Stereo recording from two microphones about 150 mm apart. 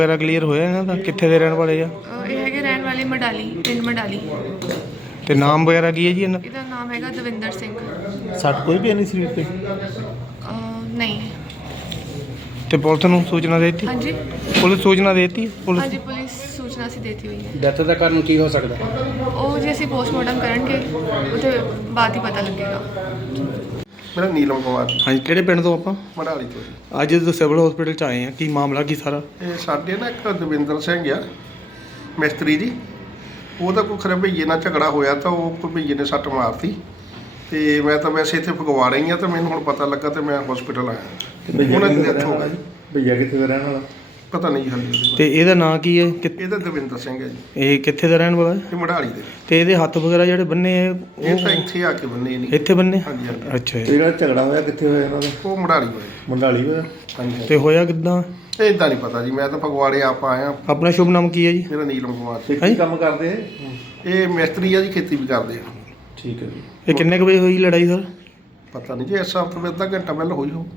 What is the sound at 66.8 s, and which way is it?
Speech, 15° left (ahead or behind).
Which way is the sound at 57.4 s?
15° left (ahead or behind).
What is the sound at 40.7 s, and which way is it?
Speech, 5° right (ahead or behind).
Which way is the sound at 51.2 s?
Centre (ahead or behind).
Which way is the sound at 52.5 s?
15° left (ahead or behind).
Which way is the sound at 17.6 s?
35° right (ahead or behind).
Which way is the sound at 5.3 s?
5° left (ahead or behind).